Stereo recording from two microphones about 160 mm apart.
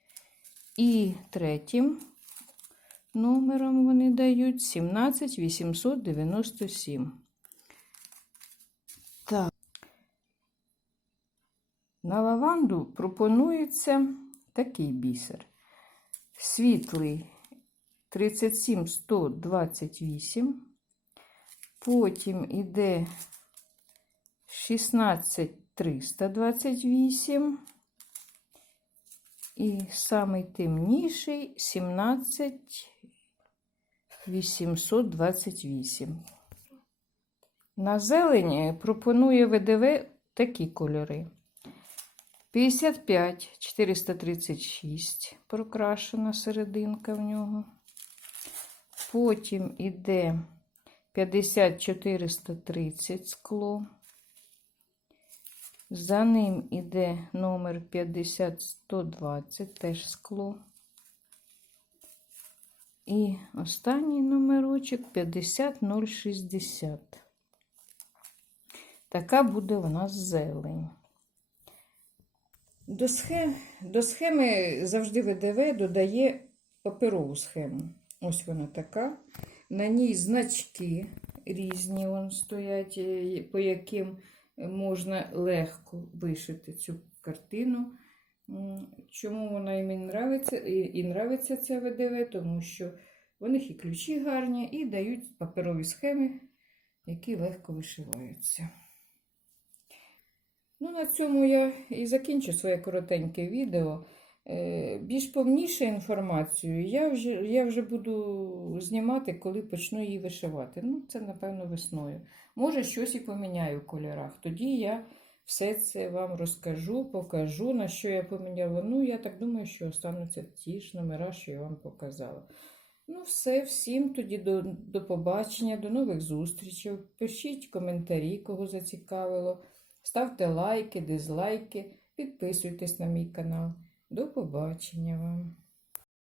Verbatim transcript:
І третім номером вони дають сімнадцять вісімсот дев'яносто сім. Так. На лаванду пропонується такий бісер. Світлий тридцять сім сто двадцять вісім. Потім іде шістнадцять триста двадцять вісім. І самий темніший сімнадцять вісімсот двадцять вісім. На зелені пропонує ВДВ такі кольори. п'ятдесят п'ять чотириста тридцять шість прокрашена серединка в нього. Потім іде п'ятдесят чотириста тридцять скло. За ним іде номер п'ятдесят сто двадцять, теж скло. І останній номерочок п'ятдесят нуль шістдесят. Така буде у нас зелень. До схеми, до схеми завжди ВДВ додає паперову схему. Ось вона така. На ній значки різні вон стоять, по яким можна легко вишити цю картину. Чому вона їм нравиться, і нравиться ця ВДВ? Тому що у них і ключі гарні, і дають паперові схеми, які легко вишиваються. Ну, на цьому я і закінчу своє коротеньке відео. Більш повніше інформацію я вже, я вже буду знімати, коли почну її вишивати. Ну, це, напевно, весною. Може, щось і поміняю в кольорах. Тоді я все це вам розкажу, покажу, на що я поміняла. Ну, я так думаю, що остануться ті ж номера, що я вам показала. Ну, все, всім тоді до, до побачення, до нових зустрічей. Пишіть коментарі, кого зацікавило. Ставте лайки, дизлайки, підписуйтесь на мій канал. До побачення вам!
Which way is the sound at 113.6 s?
35° right (ahead or behind).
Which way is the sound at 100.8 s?
45° right (ahead or behind).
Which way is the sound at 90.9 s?
40° right (ahead or behind).